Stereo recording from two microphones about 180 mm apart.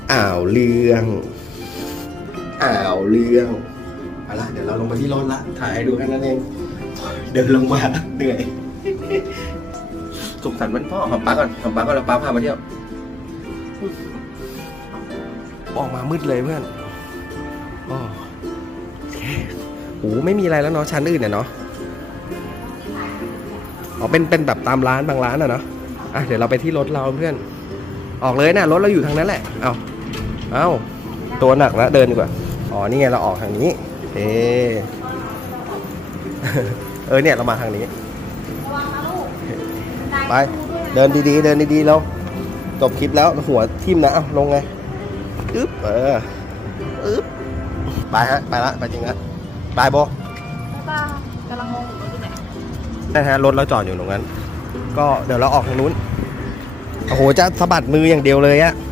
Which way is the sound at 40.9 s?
25° right (ahead or behind).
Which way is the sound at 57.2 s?
25° right (ahead or behind).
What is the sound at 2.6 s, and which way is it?
Speech, 10° right (ahead or behind).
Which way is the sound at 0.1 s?
10° left (ahead or behind).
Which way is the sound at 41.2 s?
5° right (ahead or behind).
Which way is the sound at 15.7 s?
5° right (ahead or behind).